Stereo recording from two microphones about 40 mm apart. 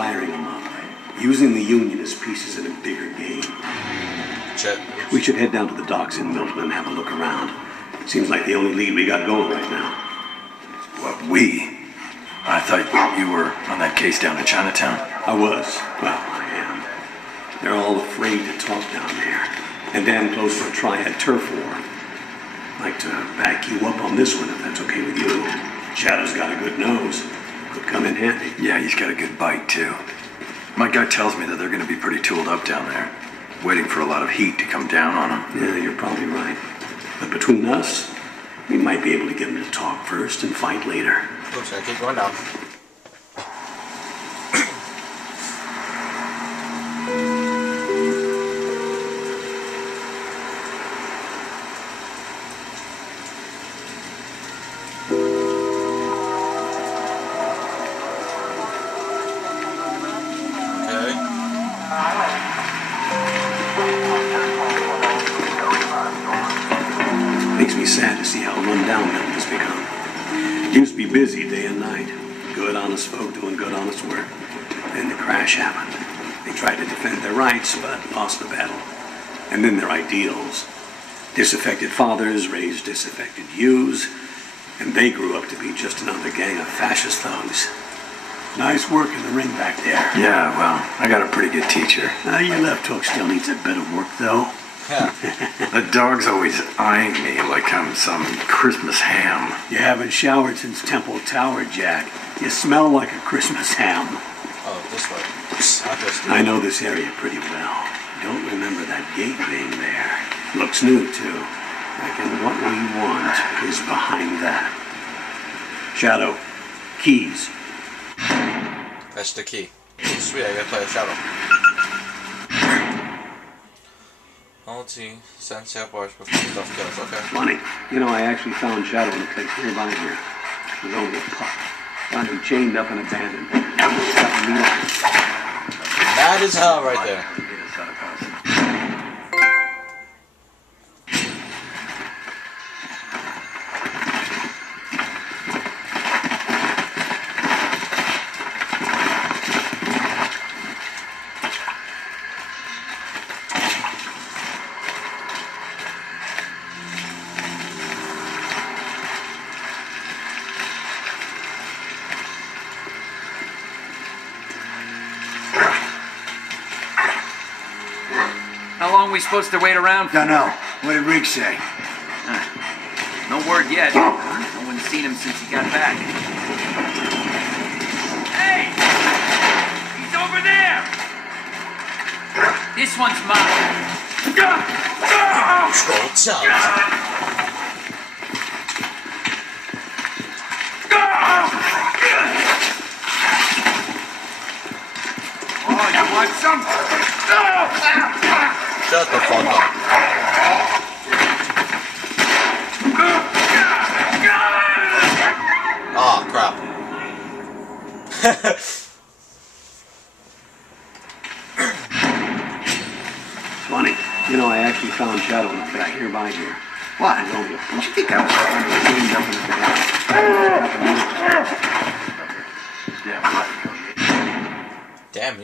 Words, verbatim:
Firing them up, using the Union as pieces in a bigger game. Chet. We should head down to the docks in Milton and have a look around. Seems like the only lead we got going right now. What, we? I thought you were on that case down in Chinatown. I was. Well, I am. They're all afraid to talk down there. And damn close to a triad turf war. I'd like to back you up on this one if that's okay with you. Shadow's got a good nose. Could come in handy. Yeah, he's got a good bite, too. My guy tells me that they're going to be pretty tooled up down there. Waiting for a lot of heat to come down on them. Yeah, you're probably right. But between us, we might be able to get them to talk first and fight later. Oops, I keep going down. Makes me sad to see how run down Milton has become. Used to be busy day and night. Good, honest folk doing good, honest work. Then the crash happened. They tried to defend their rights, but lost the battle. And then their ideals. Disaffected fathers raised disaffected youths, and they grew up to be just another gang of fascist thugs. Nice work in the ring back there. Yeah, well, I got a pretty good teacher. Uh, your left hook still needs a bit of work, though. Yeah. The dog's always eyeing me like I'm some Christmas ham. You haven't showered since Temple Tower, Jack. You smell like a Christmas ham. Oh, this way. I know this area pretty well. Don't remember that gate being there. Looks new, too. Reckon what we want is behind that. Shadow. Keys. That's the key. Sweet, I gotta play a Shadow. All T, send set bars before stuff kills, okay. Funny. You know, I actually found Shadow in a place nearby here. It was only a pup. Found him chained up and abandoned. That is hell right there. How long are we supposed to wait around for? Don't know. What did Riggs say? Huh. No word yet. No one's seen him since he got back. Hey! He's over there! This one's mine. Scroll out. Oh, you want some? Shut the fuck up. Oh, crap. Funny. You know, I actually found Shadow in the back here by here. What? I know you. What you think I was chained up in the back? Damn, damn.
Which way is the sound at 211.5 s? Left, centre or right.
Centre.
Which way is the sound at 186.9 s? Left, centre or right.
Centre.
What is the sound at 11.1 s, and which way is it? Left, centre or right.
Music, centre.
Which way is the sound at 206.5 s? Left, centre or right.
Centre.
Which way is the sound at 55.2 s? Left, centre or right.
Centre.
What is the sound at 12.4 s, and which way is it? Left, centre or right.
Speech, centre.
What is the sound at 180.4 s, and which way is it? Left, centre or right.
Splinter, centre.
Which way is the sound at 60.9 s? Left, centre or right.
Centre.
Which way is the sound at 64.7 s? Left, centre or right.
Centre.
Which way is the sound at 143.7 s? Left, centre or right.
Centre.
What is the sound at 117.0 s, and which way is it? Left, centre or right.
Speech, centre.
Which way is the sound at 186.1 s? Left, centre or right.
Centre.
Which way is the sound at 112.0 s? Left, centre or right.
Centre.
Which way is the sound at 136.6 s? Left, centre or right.
Centre.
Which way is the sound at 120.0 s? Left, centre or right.
Centre.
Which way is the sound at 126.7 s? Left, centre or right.
Centre.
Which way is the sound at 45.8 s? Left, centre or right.
Centre.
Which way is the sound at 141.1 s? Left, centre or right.
Centre.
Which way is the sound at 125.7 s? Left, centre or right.
Centre.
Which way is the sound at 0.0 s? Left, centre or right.
Centre.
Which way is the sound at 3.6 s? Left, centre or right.
Centre.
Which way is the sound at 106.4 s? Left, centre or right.
Centre.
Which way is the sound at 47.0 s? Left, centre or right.
Centre.